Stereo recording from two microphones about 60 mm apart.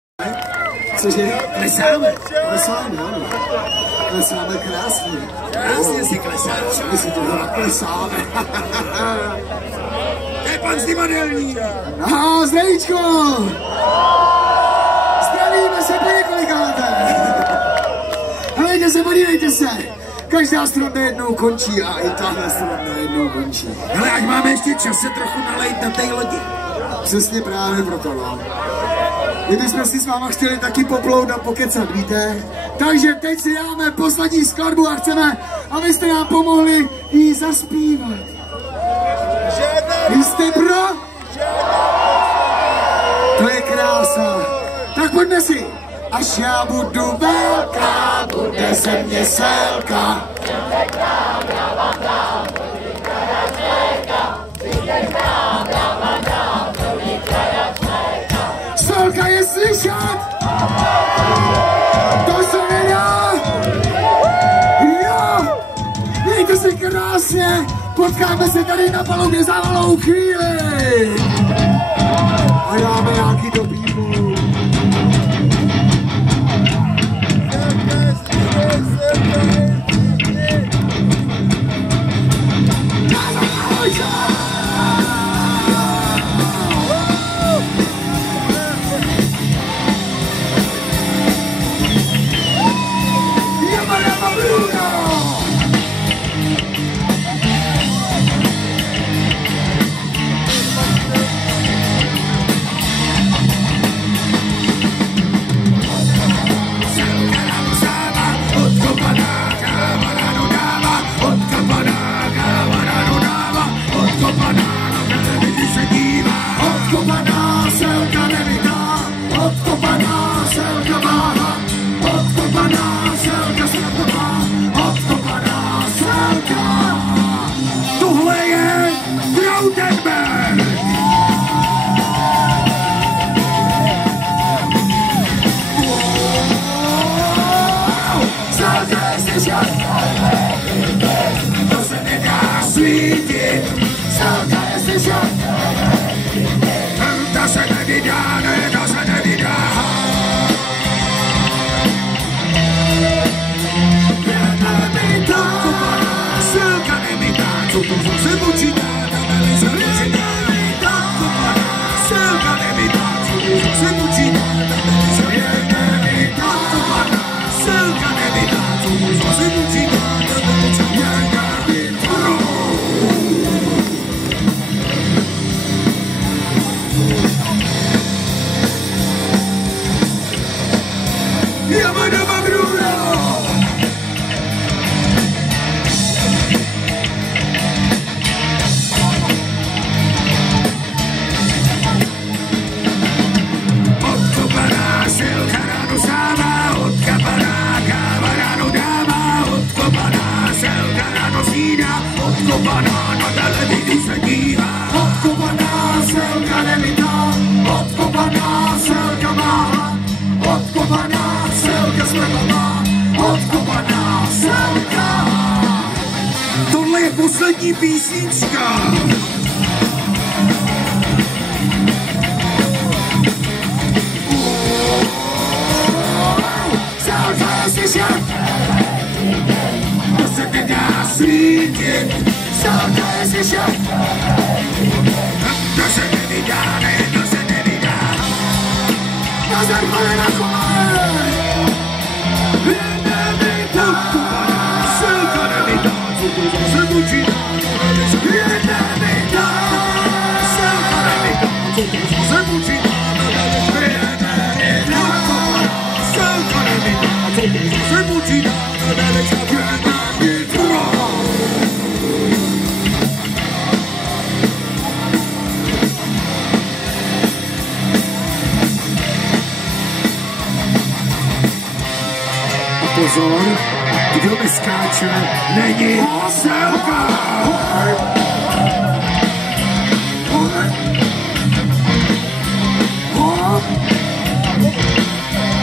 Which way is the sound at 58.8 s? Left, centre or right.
Left.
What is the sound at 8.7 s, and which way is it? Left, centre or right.
Speech, left.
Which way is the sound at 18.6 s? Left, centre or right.
Left.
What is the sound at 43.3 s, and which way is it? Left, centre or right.
Music, left.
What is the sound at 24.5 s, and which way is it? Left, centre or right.
A woman's voice, left.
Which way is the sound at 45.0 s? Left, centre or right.
Left.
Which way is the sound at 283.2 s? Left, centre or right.
Centre.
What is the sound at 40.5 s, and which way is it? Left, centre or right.
Speech, left.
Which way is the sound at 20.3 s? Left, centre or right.
Left.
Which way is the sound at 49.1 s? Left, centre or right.
Left.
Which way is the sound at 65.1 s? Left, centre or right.
Left.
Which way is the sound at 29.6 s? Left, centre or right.
Left.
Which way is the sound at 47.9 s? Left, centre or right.
Left.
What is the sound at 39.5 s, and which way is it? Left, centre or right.
Music, left.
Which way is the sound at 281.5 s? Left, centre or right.
Centre.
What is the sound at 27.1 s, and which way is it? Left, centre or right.
Speech, left.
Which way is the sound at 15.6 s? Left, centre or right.
Left.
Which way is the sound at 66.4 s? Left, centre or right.
Left.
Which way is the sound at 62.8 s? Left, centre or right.
Left.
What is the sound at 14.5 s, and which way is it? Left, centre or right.
Crowd, left.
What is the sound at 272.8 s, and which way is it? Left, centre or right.
Music, centre.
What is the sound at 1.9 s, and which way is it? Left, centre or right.
Speech, left.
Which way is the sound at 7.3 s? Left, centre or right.
Left.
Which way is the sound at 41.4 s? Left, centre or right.
Left.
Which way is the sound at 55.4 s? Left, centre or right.
Centre.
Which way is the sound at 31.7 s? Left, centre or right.
Left.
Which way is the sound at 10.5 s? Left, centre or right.
Left.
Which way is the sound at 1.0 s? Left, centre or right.
Left.